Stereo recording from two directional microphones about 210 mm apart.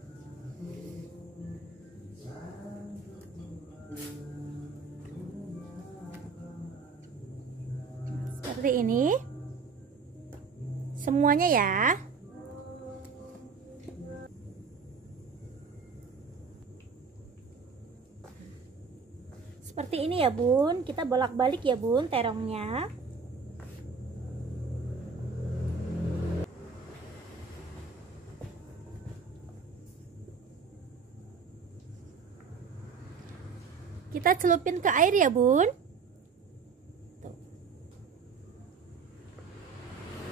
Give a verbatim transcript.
Seperti ini semuanya ya. Seperti ini ya Bun, kita bolak-balik ya Bun terongnya. Kita celupin ke air ya Bun.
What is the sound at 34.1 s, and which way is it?
Speech, 40° right (ahead or behind).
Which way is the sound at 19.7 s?
30° right (ahead or behind).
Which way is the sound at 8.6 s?
40° right (ahead or behind).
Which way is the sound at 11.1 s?
40° right (ahead or behind).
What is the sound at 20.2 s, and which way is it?
Speech, 20° right (ahead or behind).